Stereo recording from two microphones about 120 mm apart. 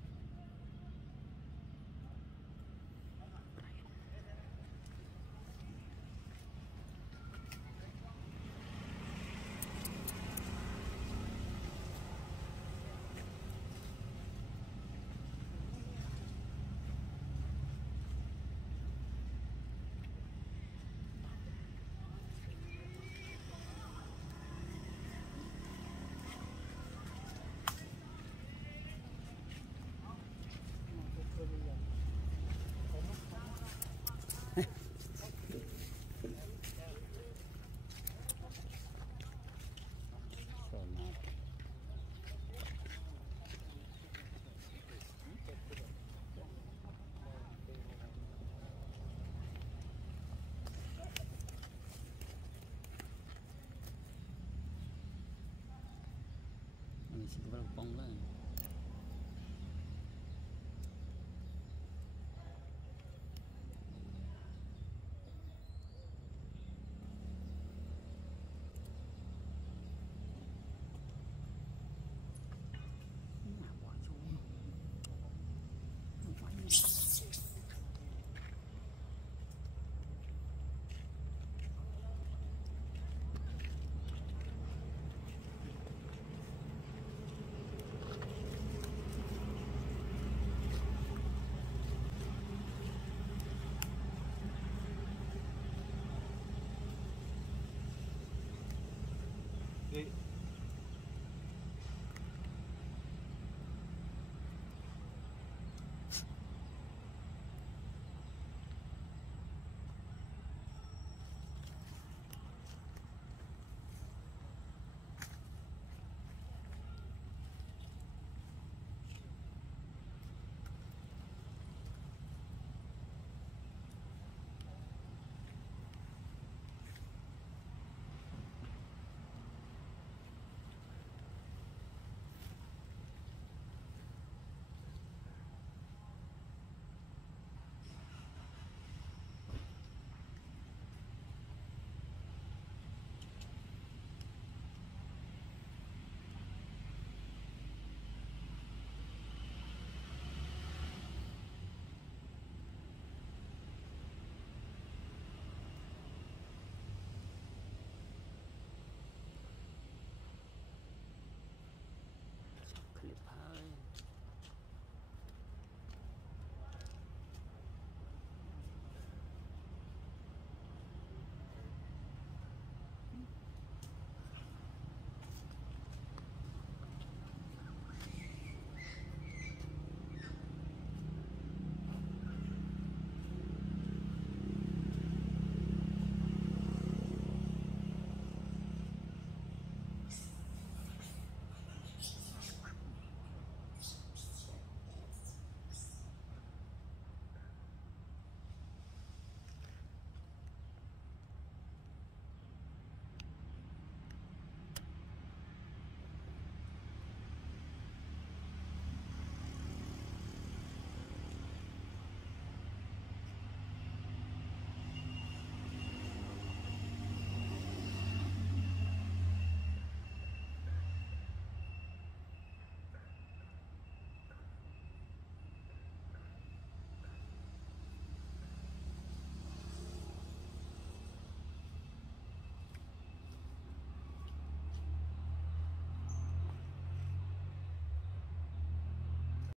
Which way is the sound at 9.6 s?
20° left (ahead or behind).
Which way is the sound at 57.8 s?
40° left (ahead or behind).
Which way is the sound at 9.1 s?
Centre (ahead or behind).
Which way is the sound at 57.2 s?
25° left (ahead or behind).